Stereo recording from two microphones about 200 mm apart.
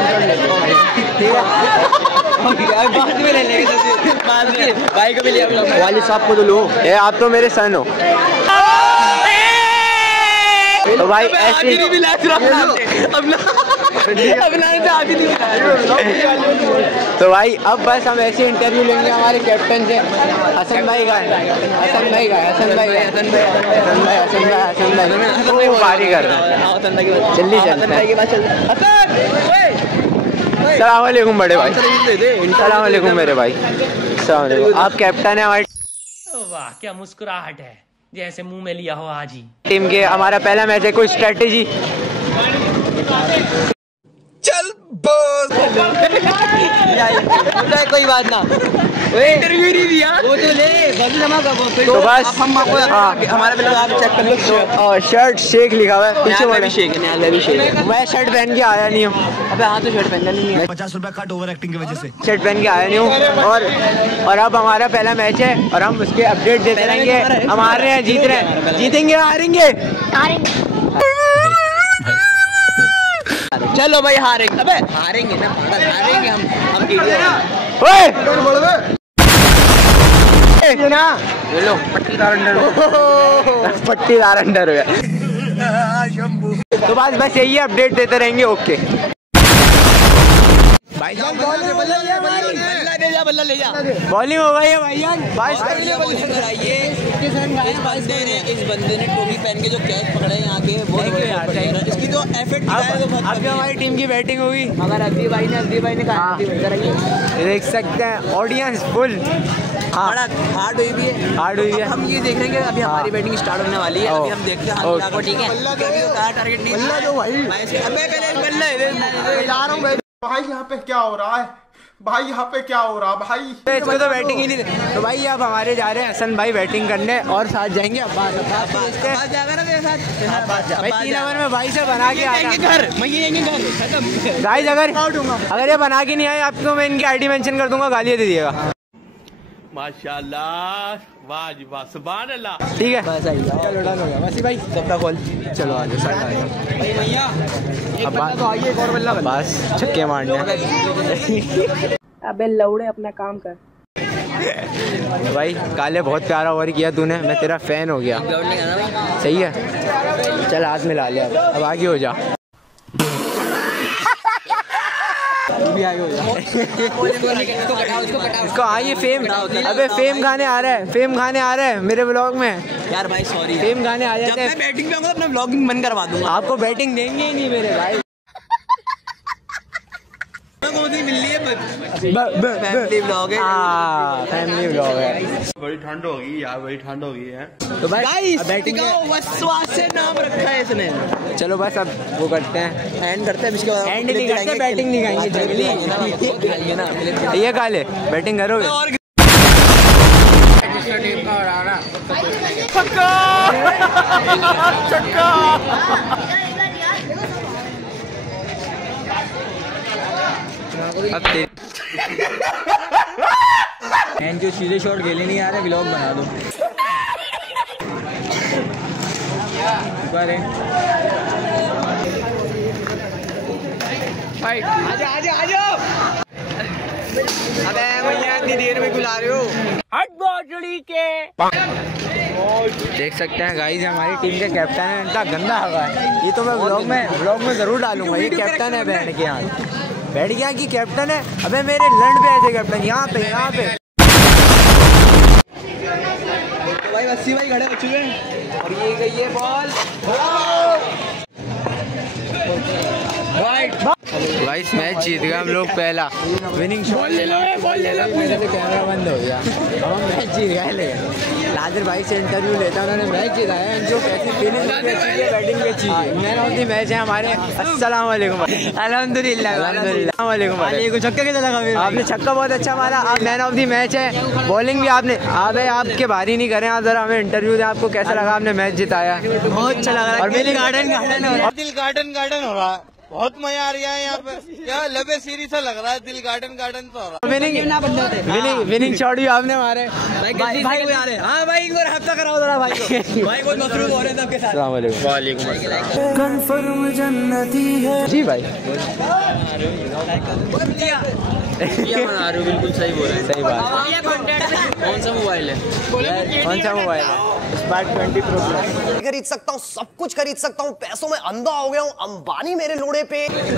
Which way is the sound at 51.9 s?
5° right (ahead or behind).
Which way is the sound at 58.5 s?
15° left (ahead or behind).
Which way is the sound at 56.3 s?
5° left (ahead or behind).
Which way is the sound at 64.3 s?
5° left (ahead or behind).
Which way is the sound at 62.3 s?
5° left (ahead or behind).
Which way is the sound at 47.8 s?
20° left (ahead or behind).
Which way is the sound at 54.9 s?
15° left (ahead or behind).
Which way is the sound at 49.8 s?
65° right (ahead or behind).